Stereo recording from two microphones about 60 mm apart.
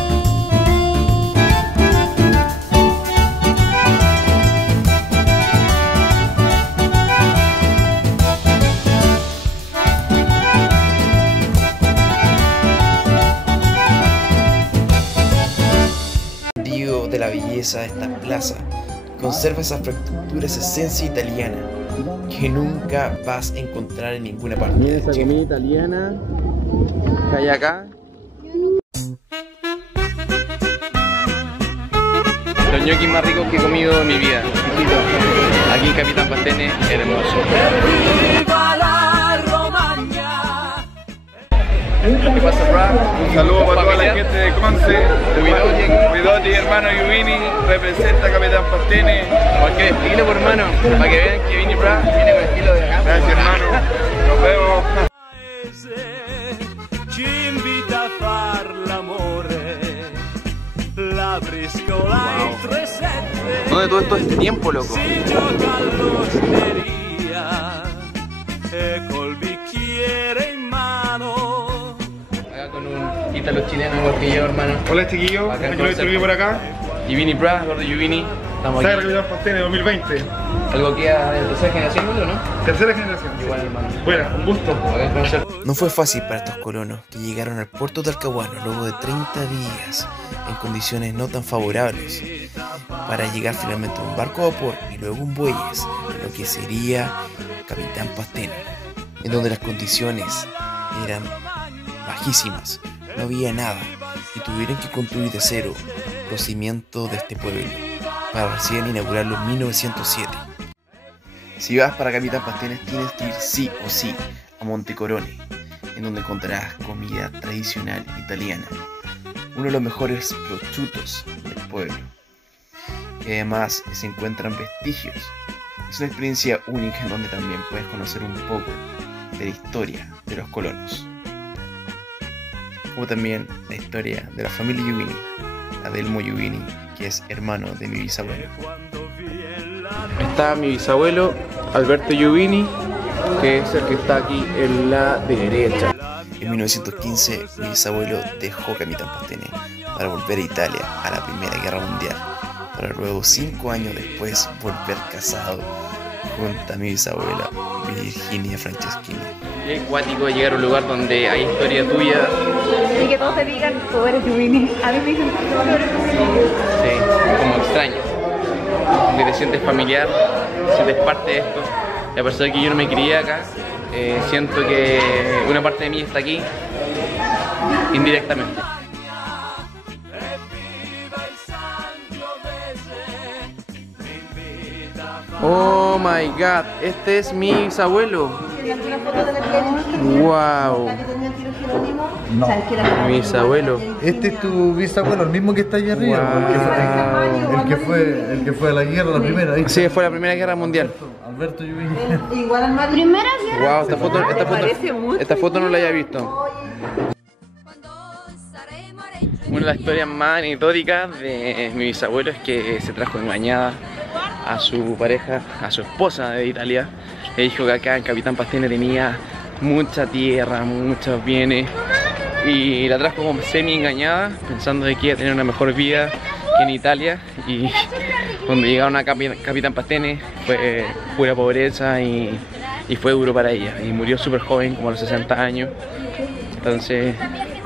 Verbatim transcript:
De la belleza de esta plaza conserva esa fractura, esa esencia italiana que nunca vas a encontrar en ninguna parte. Mira esa comida italiana que hay acá. Los ñoquis más ricos que he comido en mi vida. Aquí en Capitán Pastene, hermoso. ¿Qué pasa, bro? Un saludo para toda la gente de Conce, Huidoti, hermano Yuvini, representa a Capitán Pastene. Cualquier estilo, por hermano, para que vean que Vini Bra viene con estilo de acá. Gracias, hermano, nos vemos. Ci invita a far l'amore, la briscola in tre sette. ¿Dónde todo esto este tiempo, loco? Si gioca all'osteria e col bicchiere in mano. Con un ítalo chileno igual que yo, hermano. Hola, chiquillo, aquí lo distribuí por acá. Yuvini Bra, gordo Yuvini. Estamos aquí. Capitán Pastene dos mil veinte. ¿Algo queda de tercera generación, o no? Tercera generación. Igual, hermano. Bueno, un gusto. No fue fácil para estos colonos que llegaron al puerto de Talcahuano luego de treinta días en condiciones no tan favorables para llegar finalmente a un barco a vapor y luego un bueyes, lo que sería Capitán Pastene, en donde las condiciones eran bajísimas, no había nada y tuvieron que construir de cero los cimientos de este pueblo para recién inaugurarlo en mil novecientos siete. Si vas para Capitán Pastene tienes que ir sí o sí a Montecorone, en donde encontrarás comida tradicional italiana, uno de los mejores prosciutos del pueblo, y además se encuentran vestigios. Es una experiencia única en donde también puedes conocer un poco de la historia de los colonos, como también la historia de la familia Yuvini, Adelmo Yuvini, que es hermano de mi bisabuelo. Está mi bisabuelo Alberto Yuvini, que es el que está aquí en la derecha. En mil novecientos quince mi bisabuelo dejó Capitán Pastene para volver a Italia a la Primera Guerra Mundial, para luego cinco años después volver casado junto a mi bisabuela Virginia Franceschini. Es cuático llegar a un lugar donde hay historia tuya y que todos te digan tú eres Yuvini. A mí me dicen tú eres Yuvini. Sí, como extraño, porque te sientes familiar, te sientes parte de esto. Y a pesar de que yo no me crié acá, eh, siento que una parte de mí está aquí indirectamente. Oh my god, este es mi bisabuelo. Wow. No. Mi bisabuelo. Este es tu bisabuelo, el mismo que está allá arriba. Wow. El, que fue, el que fue a la guerra, la primera. ¿Viste? Sí, fue la Primera Guerra Mundial. Alberto Yuvini. Igual a la primera guerra. Wow, esta foto, esta foto, esta foto no la había visto. Una de las historias más anecdóticas de mi bisabuelo es que se trajo engañada a su pareja, a su esposa de Italia. Le dijo que acá en Capitán Pastene tenía mucha tierra, muchos bienes, y la trajo como semi engañada, pensando de que iba a tener una mejor vida que en Italia. Y cuando llegaron a Capitán Pastene fue pura pobreza y, y fue duro para ella, y murió súper joven, como a los sesenta años. Entonces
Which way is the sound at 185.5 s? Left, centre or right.
Centre.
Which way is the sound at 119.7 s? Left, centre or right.
Centre.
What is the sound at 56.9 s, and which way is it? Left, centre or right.
Music, right.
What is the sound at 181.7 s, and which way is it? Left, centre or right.
Music, right.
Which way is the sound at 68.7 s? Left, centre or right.
Right.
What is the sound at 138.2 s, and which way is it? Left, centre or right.
Music, right.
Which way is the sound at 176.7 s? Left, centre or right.
Right.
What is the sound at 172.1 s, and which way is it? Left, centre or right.
Speech, centre.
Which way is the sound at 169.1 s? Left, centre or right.
Centre.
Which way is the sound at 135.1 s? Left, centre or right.
Right.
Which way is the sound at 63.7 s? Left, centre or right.
Centre.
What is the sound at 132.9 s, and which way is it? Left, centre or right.
Speech, centre.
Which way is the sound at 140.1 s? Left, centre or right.
Centre.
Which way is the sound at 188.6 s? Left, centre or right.
Centre.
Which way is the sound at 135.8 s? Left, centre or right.
Centre.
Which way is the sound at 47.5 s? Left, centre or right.
Centre.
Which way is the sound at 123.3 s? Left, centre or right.
Centre.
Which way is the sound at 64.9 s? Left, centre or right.
Right.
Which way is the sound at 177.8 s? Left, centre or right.
Centre.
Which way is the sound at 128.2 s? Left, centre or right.
Right.